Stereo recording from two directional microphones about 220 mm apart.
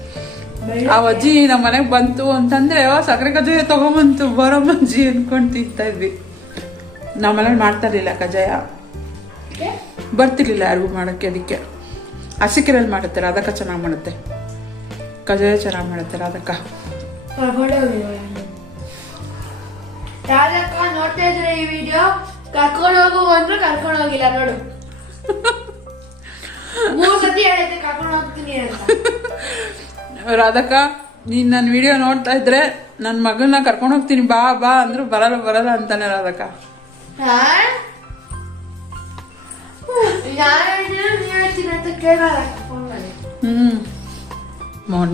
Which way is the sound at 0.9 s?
5° right (ahead or behind).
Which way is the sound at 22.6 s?
20° right (ahead or behind).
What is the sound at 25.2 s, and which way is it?
Speech, 5° right (ahead or behind).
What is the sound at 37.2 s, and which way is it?
A child's voice, 30° right (ahead or behind).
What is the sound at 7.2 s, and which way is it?
Speech, 10° right (ahead or behind).